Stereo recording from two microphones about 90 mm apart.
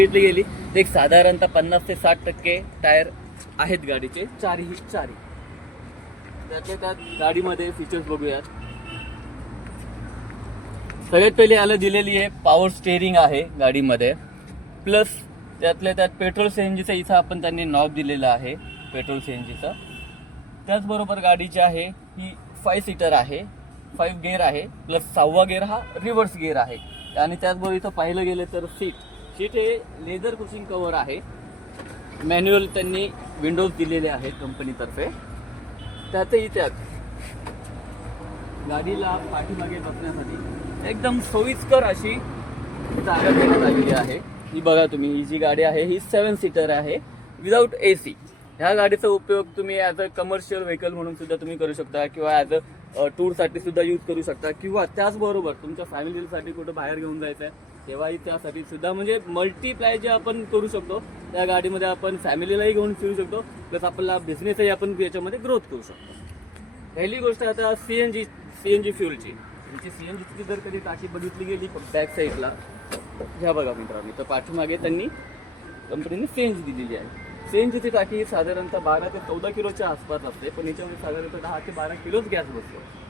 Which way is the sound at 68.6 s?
75° right (ahead or behind).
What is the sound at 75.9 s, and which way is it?
Speech, 90° right.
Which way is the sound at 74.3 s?
60° right (ahead or behind).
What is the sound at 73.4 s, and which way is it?
Speech, 35° right (ahead or behind).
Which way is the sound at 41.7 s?
20° right (ahead or behind).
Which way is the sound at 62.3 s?
50° right (ahead or behind).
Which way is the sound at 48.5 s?
10° left (ahead or behind).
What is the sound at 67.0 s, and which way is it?
Speech, 40° right (ahead or behind).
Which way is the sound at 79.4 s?
50° right (ahead or behind).